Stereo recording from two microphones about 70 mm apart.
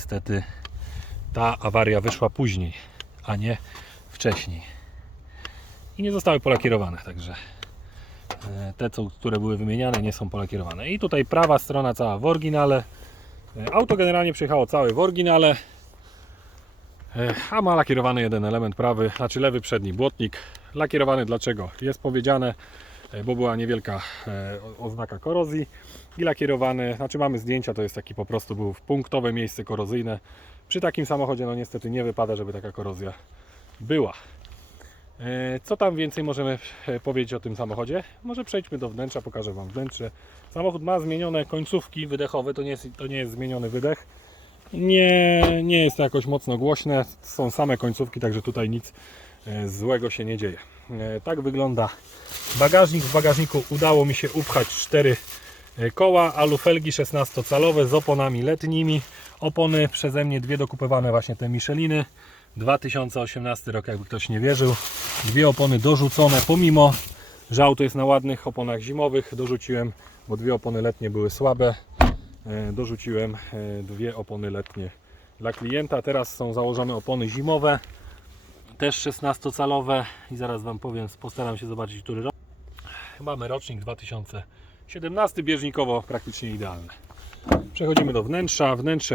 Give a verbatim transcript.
Niestety ta awaria wyszła później, a nie wcześniej. I nie zostały polakierowane, także te, które były wymieniane, nie są polakierowane. I tutaj prawa strona cała w oryginale. Auto generalnie przyjechało całe w oryginale, a ma lakierowany jeden element prawy, znaczy lewy przedni błotnik. Lakierowany dlaczego? Jest powiedziane, bo była niewielka oznaka korozji i lakierowany, znaczy mamy zdjęcia, to jest taki po prostu był punktowe miejsce korozyjne. Przy takim samochodzie no niestety nie wypada, żeby taka korozja była. Co tam więcej możemy powiedzieć o tym samochodzie? Może przejdźmy do wnętrza, pokażę Wam wnętrze. Samochód ma zmienione końcówki wydechowe, to nie jest, to nie jest zmieniony wydech. Nie, nie jest to jakoś mocno głośne, są same końcówki, także tutaj nic złego się nie dzieje. Tak wygląda bagażnik. W bagażniku udało mi się upchać cztery koła, alufelgi szesnastocalowe z oponami letnimi. Opony przeze mnie dwie dokupywane, właśnie te Micheliny. dwa tysiące osiemnasty rok, jakby ktoś nie wierzył. Dwie opony dorzucone, pomimo że auto jest na ładnych oponach zimowych, dorzuciłem, bo dwie opony letnie były słabe, dorzuciłem dwie opony letnie dla klienta. Teraz są założone opony zimowe, też szesnastocalowe i zaraz Wam powiem, postaram się zobaczyć, który rok. Mamy rocznik dwa tysiące siedemnasty, bieżnikowo praktycznie idealny. Przechodzimy do wnętrza. Wnętrze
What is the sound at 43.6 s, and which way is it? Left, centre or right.
Speech, left.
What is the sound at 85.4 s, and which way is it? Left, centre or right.
Speech, centre.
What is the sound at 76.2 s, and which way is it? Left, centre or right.
Speech, left.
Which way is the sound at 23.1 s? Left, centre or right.
Centre.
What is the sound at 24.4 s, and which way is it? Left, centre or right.
Speech, left.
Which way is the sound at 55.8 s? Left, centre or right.
Centre.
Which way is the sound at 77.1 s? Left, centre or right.
Left.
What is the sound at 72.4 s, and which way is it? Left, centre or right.
Speech, left.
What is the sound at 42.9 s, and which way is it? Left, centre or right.
Speech, centre.